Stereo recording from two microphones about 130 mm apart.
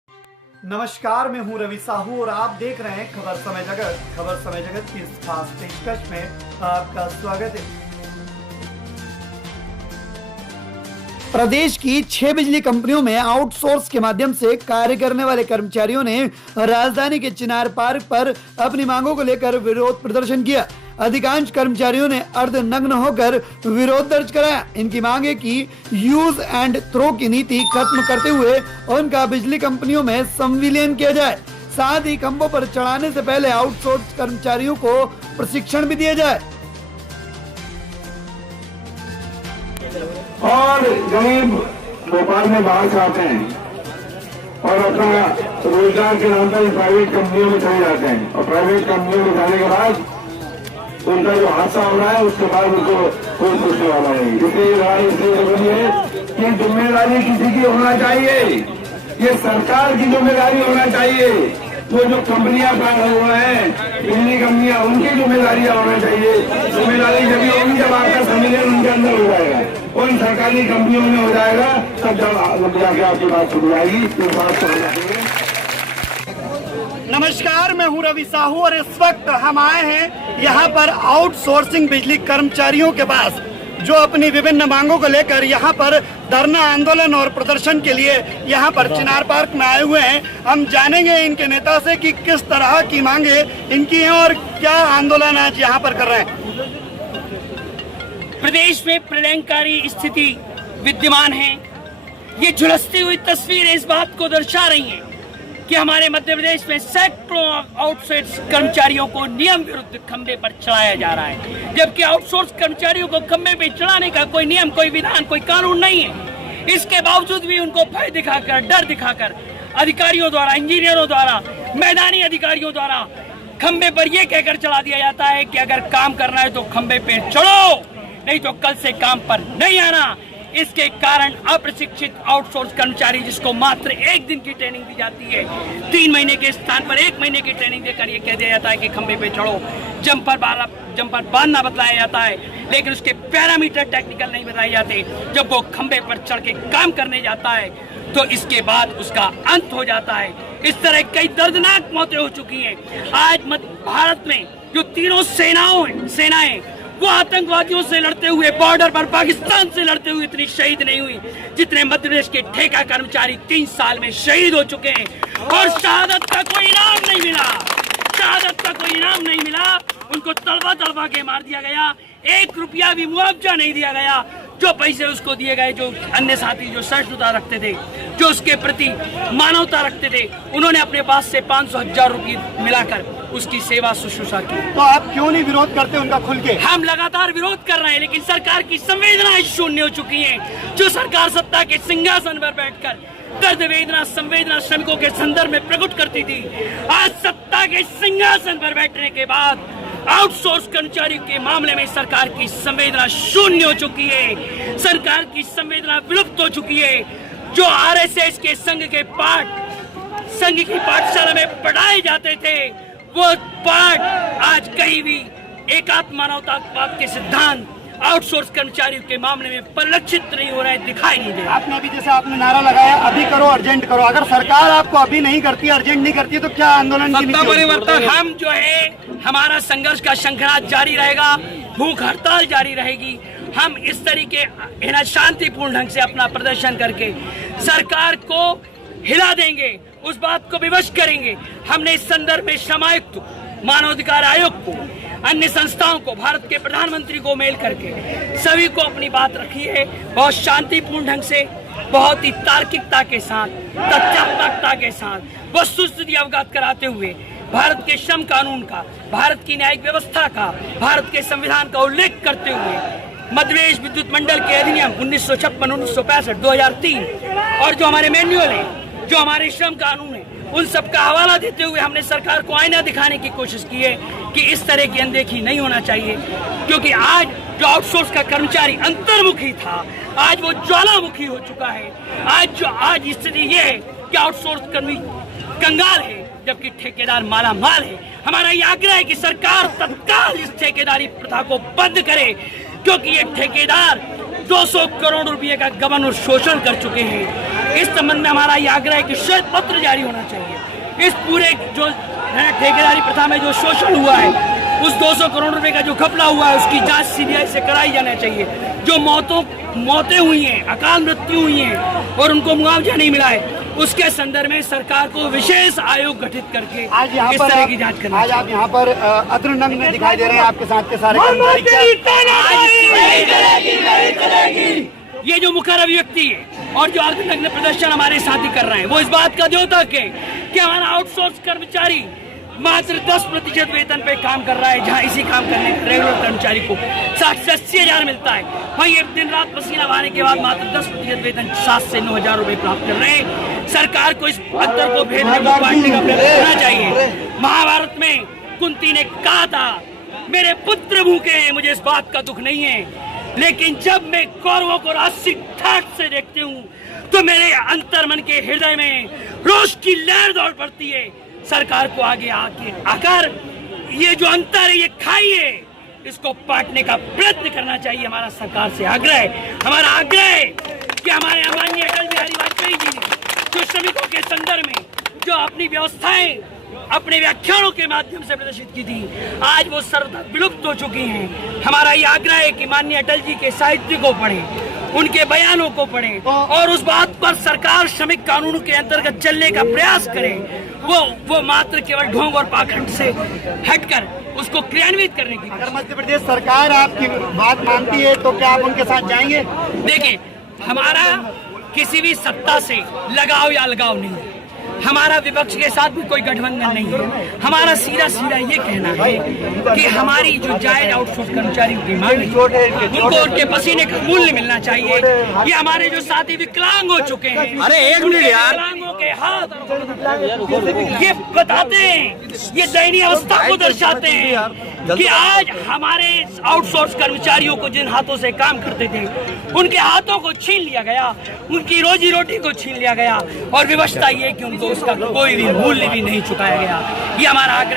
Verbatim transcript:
नमस्कार, मैं हूं रवि साहू और आप देख रहे हैं खबर समय जगत। खबर समय जगत की इस खास पेशकश में आपका स्वागत है। प्रदेश की छह बिजली कंपनियों में आउटसोर्स के माध्यम से कार्य करने वाले कर्मचारियों ने राजधानी के चिनार पार्क पर अपनी मांगों को लेकर विरोध प्रदर्शन किया। अधिकांश कर्मचारियों ने अर्धनग्न होकर विरोध दर्ज कराया। इनकी मांग है कि यूज एंड थ्रो की नीति खत्म करते हुए उनका बिजली कंपनियों में संविलियन किया जाए। साथ ही खंभों पर चढ़ाने से पहले आउटसोर्स कर्मचारियों को प्रशिक्षण भी दिया जाए। और गरीब भोपाल में बाहर से आते हैं और अपना रोजगार के नाम पर प्राइवेट कंपनियों में चले जाते हैं और प्राइवेट कंपनियों में जाने के बाद उनका जो हादसा हो रहा है उसके बाद उनको कोई पूछने वाला है। इसलिए लड़ाई इसलिए जरूरी है कि जिम्मेदारी किसी की होना चाहिए, ये सरकार की जिम्मेदारी होना चाहिए। वो जो कंपनियां हुआ है बिजली कंपनियां, उनकी जिम्मेदारियां होना चाहिए। जिम्मेदारी जब होगी जब आपका सम्मेलन उनके अंदर हो जाएगा, उन सरकारी कंपनियों में हो जाएगा, तब जब जाके आपकी बात सुन जाएगी। इस बात को हो जाएगी। नमस्कार, मैं हूं रवि साहू और इस वक्त हम आए हैं यहां पर आउटसोर्सिंग बिजली कर्मचारियों के पास, जो अपनी विभिन्न मांगों को लेकर यहां पर धरना आंदोलन और प्रदर्शन के लिए यहां पर चिनार पार्क में आए हुए हैं। हम जानेंगे इनके नेता से कि किस तरह की मांगे इनकी हैं और क्या आंदोलन आज यहां पर कर रहे हैं। प्रदेश में प्रलयंकारी स्थिति विद्यमान है। ये झुलसती हुई तस्वीरें इस बात को दर्शा रही हैं कि हमारे मध्य प्रदेश में सैकड़ों आउटसोर्स कर्मचारियों को नियम विरुद्ध खंभे पर चढ़ाया जा रहा है, जबकि आउटसोर्स कर्मचारियों को खंभे पर चढ़ाने का कोई नियम, कोई विधान, कोई कानून नहीं है। इसके बावजूद भी उनको भय दिखाकर, डर दिखाकर अधिकारियों द्वारा, इंजीनियरों द्वारा, मैदानी अधिकारियों द्वारा खंभे पर यह कहकर चढ़ा दिया जाता है कि अगर काम करना है तो खंभे पे चढ़ो, नहीं तो कल से काम पर नहीं आना। इसके कारण अप्रशिक्षित आउटसोर्स कर्मचारी, जिसको मात्र एक दिन की ट्रेनिंग दी जाती है, तीन महीने के स्थान पर एक महीने की ट्रेनिंग देकर ये कह दिया जाता है कि खंभे पे चढ़ो, जंपर बाला जंपर बांधना बतलाया जाता है, लेकिन उसके पैरामीटर टेक्निकल नहीं बताए जाते। जब वो खंभे पर चढ़ के काम करने जाता है तो इसके बाद उसका अंत हो जाता है। इस तरह कई दर्दनाक मौतें हो चुकी हैं। आज भारत में जो तीनों सेनाओं सेनाएं वो आतंकवादियों से लड़ते हुए, बॉर्डर पर पाकिस्तान से लड़ते हुए इतनी शहीद नहीं हुई जितने मध्य प्रदेश के ठेका कर्मचारी तीन साल में शहीद हो चुके हैं और शहादत का कोई इनाम नहीं मिला। शहादत का कोई इनाम नहीं मिला, उनको तड़पा तड़पा के मार दिया गया। एक रुपया भी मुआवजा नहीं दिया गया। जो पैसे उसको दिए गए, जो अन्य साथी जो सहिष्णुता रखते थे, जो उसके प्रति मानवता रखते थे, उन्होंने अपने पास से पाँच सौ हजार रुपये मिलाकर उसकी सेवा शुश्रूषा की। तो आप क्यों नहीं विरोध करते उनका खुल के? हम लगातार विरोध कर रहे हैं, लेकिन सरकार की संवेदनाएं शून्य हो चुकी हैं। जो सरकार सत्ता के सिंहासन पर बैठकर दर्द वेदना संवेदना श्रमिकों के संदर्भ में प्रकट करती थी, आज सत्ता के सिंहासन पर बैठने के बाद आउटसोर्स कर्मचारियों के मामले में सरकार की संवेदना शून्य हो चुकी है। सरकार की संवेदना विलुप्त हो चुकी है। जो आरएसएस के संघ के पाठ संघ की पाठशाला में पढ़ाए जाते थे, वो पाठ आज कहीं भी एकात्म मानवतावाद के सिद्धांत आउटसोर्स कर्मचारियों के मामले में परिलक्षित नहीं हो रहा है, दिखाई नहीं दे रहा। आपने अभी जैसे आपने नारा लगाया, अभी करो, अर्जेंट करो। अगर सरकार आपको अभी नहीं करती, अर्जेंट नहीं करती, तो क्या आंदोलन की सत्ता परिवर्तन? हम जो है, हमारा संघर्ष का श्रृंखला जारी रहेगा, भूख हड़ताल जारी रहेगी। हम इस तरीके है ना शांतिपूर्ण ढंग से अपना प्रदर्शन करके सरकार को हिला देंगे, उस बात को विवश करेंगे। हमने इस संदर्भ में श्रम आयुक्त, मानवाधिकार आयोग को, अन्य संस्थाओं को, भारत के प्रधानमंत्री को मेल करके सभी को अपनी बात रखी है। बहुत शांतिपूर्ण ढंग से, बहुत ही तार्किकता के साथ, तथ्यात्मकता के साथ, वस्तुस्थिति अवगत कराते हुए भारत के श्रम कानून का, भारत की न्यायिक व्यवस्था का, भारत के संविधान का उल्लेख करते हुए मध्यप्रदेश विद्युत मंडल के अधिनियम उन्नीस सौ छप्पन, उन्नीस सौ पैंसठ, दो हजार तीन और जो हमारे मैनुअल है, जो हमारे श्रम कानून है, उन सब का हवाला देते हुए हमने सरकार को आईना दिखाने की कोशिश की है कि इस तरह की अनदेखी नहीं होना चाहिए। क्योंकि आज जो आउटसोर्स का कर्मचारी अंतर्मुखी था, आज वो ज्वालामुखी हो चुका है। आज जो आज स्थिति ये है कि आउटसोर्स कर्मी कंगाल है, जबकि ठेकेदार माला माल है। हमारा ये आग्रह है कि सरकार तत्काल इस ठेकेदारी प्रथा को बंद करे, क्योंकि ये ठेकेदार दो सौ करोड़ रुपए का गबन और शोषण कर चुके हैं। इस संबंध में हमारा ये आग्रह है कि श्वेत पत्र जारी होना चाहिए। इस पूरे जो ठेकेदारी प्रथा में जो शोषण हुआ है, उस दो सौ करोड़ रुपए का जो घपला हुआ है, उसकी जांच सीबीआई से कराई जाना चाहिए। जो मौतों मौतें हुई हैं, अकाल मृत्यु हुई हैं और उनको मुआवजा नहीं मिला है, उसके संदर्भ में सरकार को विशेष आयोग गठित करके आज इस तरह की जांच करना। आज आप यहाँ पर अद्रनंग में दिखाई दे रहे हैं, आपके साथ के सारे ये जो मुखर अभिव्यक्ति है और जो अर्धनग्न प्रदर्शन हमारे साथी कर रहे हैं, वो इस बात का द्योतक है कि हमारा आउटसोर्स कर्मचारी मात्र दस प्रतिशत वेतन पे काम कर रहा है, जहाँ इसी काम करने रेगुलर कर्मचारी को साठ से अस्सी हजार मिलता है। वहीं एक दिन रात पसीना बहाने के बाद मात्र दस प्रतिशत वेतन सात से नौ हजार रुपए प्राप्त कर रहे हैं। सरकार को इस अंतर को भेदने को बांटने का प्रयत्न करना चाहिए। महाभारत में कुंती ने कहा था, मेरे पुत्र भूखे हैं, मुझे इस बात का दुख नहीं है, लेकिन जब मैं कौरवों को राशि ठाट से देखती हूँ तो मेरे अंतर मन के हृदय में रोष की लहर दौड़ पड़ती है। सरकार को आगे आके आकर ये जो अंतर है, ये खाइए, इसको पाटने का प्रयत्न करना चाहिए। हमारा सरकार से आग्रह है, हमारा आग्रह है कि हमारे माननीय अटल बिहारी वाजपेयी जी ने जो श्रमिकों के संदर्भ में जो अपनी व्यवस्थाएं अपने व्याख्यानों के माध्यम से प्रदर्शित की थी, आज वो सर्वथा विलुप्त हो चुकी हैं। हमारा ये आग्रह है कि माननीय अटल जी के साहित्य को पढ़ें, उनके बयानों को पढ़ें और उस बात पर सरकार श्रमिक कानूनों के अंतर्गत चलने का प्रयास करे। वो वो मात्र केवल ढोंग और पाखंड से हटकर उसको क्रियान्वित करने की। अगर मध्य प्रदेश सरकार आपकी बात मानती है तो क्या आप उनके साथ जाएंगे? देखिए, हमारा किसी भी सत्ता से लगाव या अलगाव नहीं है, हमारा विपक्ष के साथ भी कोई गठबंधन नहीं है। हमारा सीधा सीधा ये कहना है कि हमारी जो जायज आउटसोर्स कर्मचारियों की मांग है, उनको उनके पसीने का मूल्य मिलना चाहिए। ये हमारे जो साथी विकलांग हो चुके हैं, अरे एक मिनट यार, विकलांगों के हाथ ये बताते हैं, ये दयनीय अवस्था को दर्शाते हैं कि आज हमारे आउटसोर्स कर्मचारियों को जिन हाथों से काम करते थे, उनके हाथों को छीन लिया गया, उनकी रोजी रोटी को छीन लिया गया और विवशता ये कि उनको उसका कोई भी मूल्य भी नहीं चुकाया गया। ये हमारा आग्रह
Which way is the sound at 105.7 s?
20° left (ahead or behind).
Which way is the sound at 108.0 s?
15° left (ahead or behind).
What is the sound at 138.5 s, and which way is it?
Speech, 25° left (ahead or behind).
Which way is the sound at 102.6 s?
20° left (ahead or behind).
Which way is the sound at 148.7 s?
15° left (ahead or behind).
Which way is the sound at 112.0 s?
25° right (ahead or behind).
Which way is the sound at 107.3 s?
25° right (ahead or behind).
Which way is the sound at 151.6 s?
20° left (ahead or behind).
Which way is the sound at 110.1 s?
20° left (ahead or behind).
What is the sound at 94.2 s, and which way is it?
A man's voice, 15° right (ahead or behind).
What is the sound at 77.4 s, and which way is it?
A man's voice, 30° right (ahead or behind).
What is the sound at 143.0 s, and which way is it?
A man's voice, 25° left (ahead or behind).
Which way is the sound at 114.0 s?
20° left (ahead or behind).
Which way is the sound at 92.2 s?
20° right (ahead or behind).